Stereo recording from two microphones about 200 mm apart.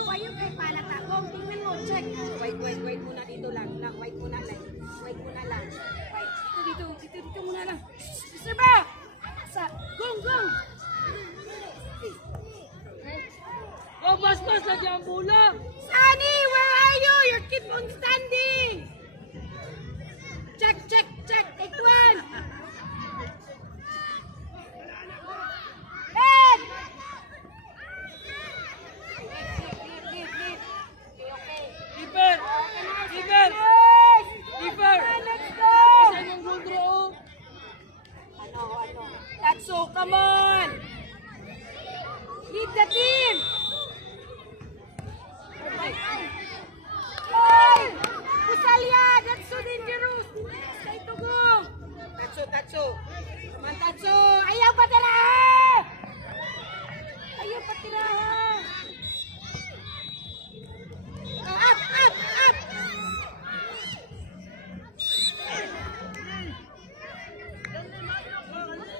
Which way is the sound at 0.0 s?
50° right (ahead or behind).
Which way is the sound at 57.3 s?
40° right (ahead or behind).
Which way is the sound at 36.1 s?
50° left (ahead or behind).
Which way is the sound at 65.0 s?
20° right (ahead or behind).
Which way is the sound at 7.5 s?
45° right (ahead or behind).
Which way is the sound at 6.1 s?
45° right (ahead or behind).